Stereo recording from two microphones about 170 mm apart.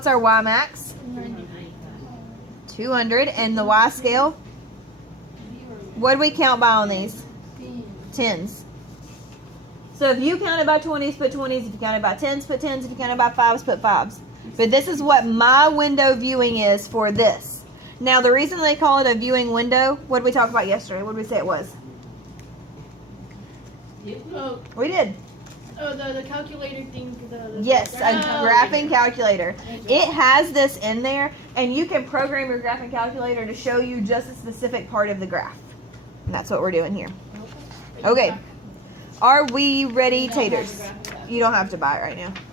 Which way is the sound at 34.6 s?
15° right (ahead or behind).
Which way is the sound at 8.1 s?
20° right (ahead or behind).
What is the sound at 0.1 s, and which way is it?
A woman's voice, 20° right (ahead or behind).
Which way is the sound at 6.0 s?
20° right (ahead or behind).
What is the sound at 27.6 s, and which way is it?
A woman's voice, 15° right (ahead or behind).